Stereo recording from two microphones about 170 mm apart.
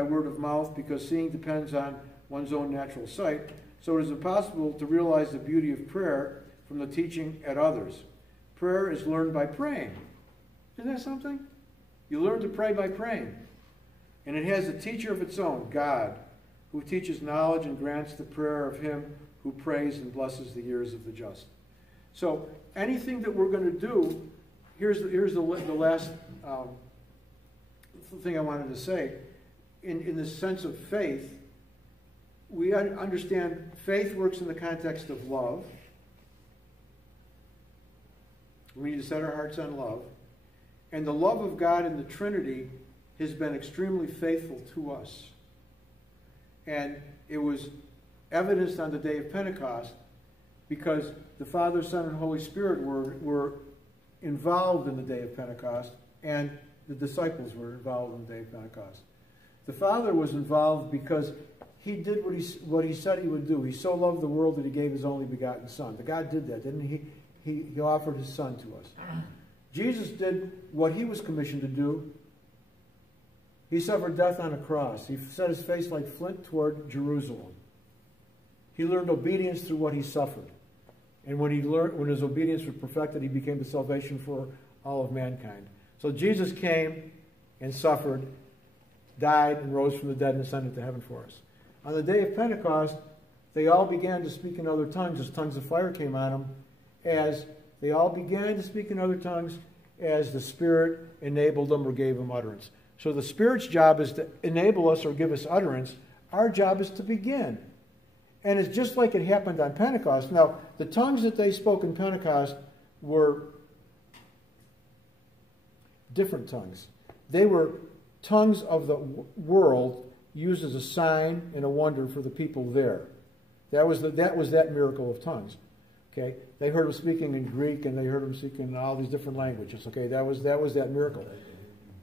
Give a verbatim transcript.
word of mouth, because seeing depends on one's own natural sight, so it is impossible to realize the beauty of prayer from the teaching at others. Prayer is learned by praying. Isn't that something? You learn to pray by praying. And it has a teacher of its own, God, who teaches knowledge and grants the prayer of him who prays and blesses the ears of the just. So anything that we're going to do, here's the, here's the, the last um, thing I wanted to say. In, in the sense of faith, we understand faith works in the context of love. We need to set our hearts on love. And the love of God in the Trinity has been extremely faithful to us. And it was evidenced on the day of Pentecost because the Father, Son, and Holy Spirit were, were involved in the day of Pentecost, and the disciples were involved in the day of Pentecost. The Father was involved because he did what he, what he said he would do. He so loved the world that he gave his only begotten Son. The God did that, didn't he? He, he offered his Son to us. Jesus did what he was commissioned to do. He suffered death on a cross. He set his face like flint toward Jerusalem. He learned obedience through what he suffered. And when he learned, when his obedience was perfected, he became the salvation for all of mankind. So Jesus came and suffered, died, and rose from the dead and ascended to heaven for us. On the day of Pentecost, they all began to speak in other tongues as tongues of fire came on them, as they all began to speak in other tongues as the Spirit enabled them or gave them utterance. So the Spirit's job is to enable us or give us utterance. Our job is to begin. And it's just like it happened on Pentecost. Now, the tongues that they spoke in Pentecost were different tongues. They were tongues of the world used as a sign and a wonder for the people there. That was, the, that, was that miracle of tongues. Okay, they heard them speaking in Greek, and they heard them speaking in all these different languages. Okay, that was that was that miracle.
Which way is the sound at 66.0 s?
20° left (ahead or behind).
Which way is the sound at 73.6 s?
20° left (ahead or behind).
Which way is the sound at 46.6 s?
5° left (ahead or behind).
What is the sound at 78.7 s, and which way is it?
A man's voice, 15° left (ahead or behind).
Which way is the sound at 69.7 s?
20° left (ahead or behind).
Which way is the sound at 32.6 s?
Centre (ahead or behind).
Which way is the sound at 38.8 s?
5° left (ahead or behind).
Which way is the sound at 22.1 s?
Centre (ahead or behind).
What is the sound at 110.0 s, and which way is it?
A man's voice, 25° left (ahead or behind).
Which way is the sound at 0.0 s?
Centre (ahead or behind).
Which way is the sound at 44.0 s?
5° left (ahead or behind).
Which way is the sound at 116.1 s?
25° left (ahead or behind).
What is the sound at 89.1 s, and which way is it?
A man's voice, 10° left (ahead or behind).